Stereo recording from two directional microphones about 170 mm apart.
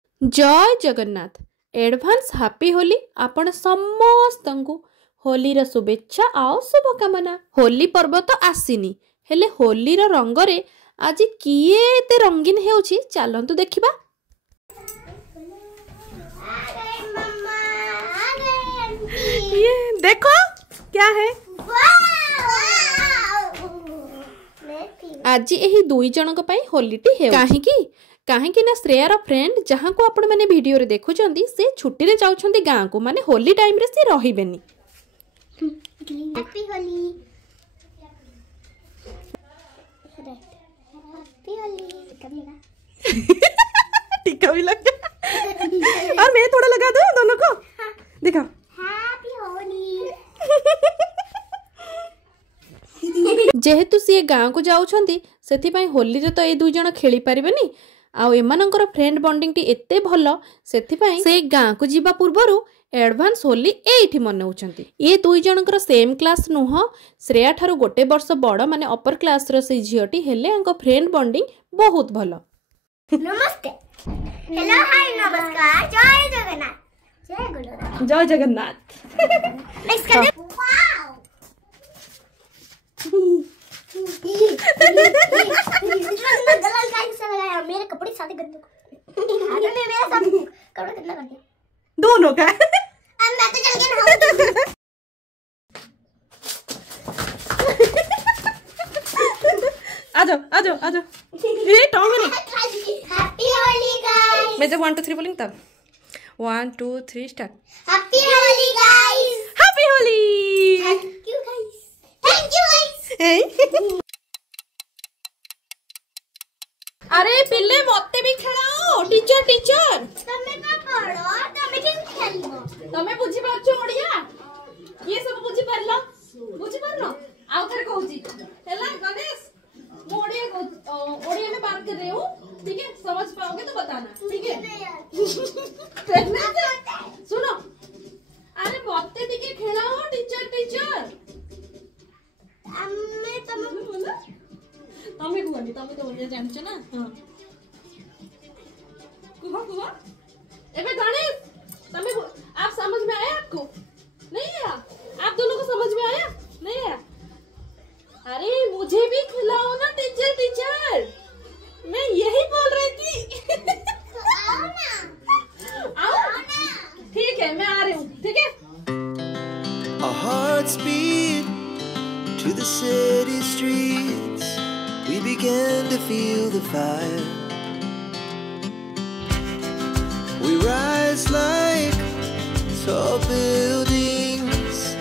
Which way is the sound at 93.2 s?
15° left (ahead or behind).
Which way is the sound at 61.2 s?
55° right (ahead or behind).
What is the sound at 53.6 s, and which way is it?
A woman's voice, 40° right (ahead or behind).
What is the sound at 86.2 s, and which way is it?
A child's voice, 10° left (ahead or behind).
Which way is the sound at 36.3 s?
5° right (ahead or behind).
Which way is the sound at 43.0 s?
10° right (ahead or behind).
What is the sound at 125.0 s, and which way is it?
Speech, 35° left (ahead or behind).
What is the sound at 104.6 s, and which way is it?
Speech, centre (ahead or behind).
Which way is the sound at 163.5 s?
35° left (ahead or behind).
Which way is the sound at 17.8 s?
10° left (ahead or behind).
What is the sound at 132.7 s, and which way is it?
Speech, 35° left (ahead or behind).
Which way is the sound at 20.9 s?
5° right (ahead or behind).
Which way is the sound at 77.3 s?
15° left (ahead or behind).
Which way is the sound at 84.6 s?
20° left (ahead or behind).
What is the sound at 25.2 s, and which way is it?
A woman's voice, 45° right (ahead or behind).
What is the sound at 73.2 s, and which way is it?
A child's voice, 20° right (ahead or behind).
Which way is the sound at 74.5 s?
10° right (ahead or behind).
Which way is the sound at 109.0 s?
Centre (ahead or behind).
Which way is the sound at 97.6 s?
20° left (ahead or behind).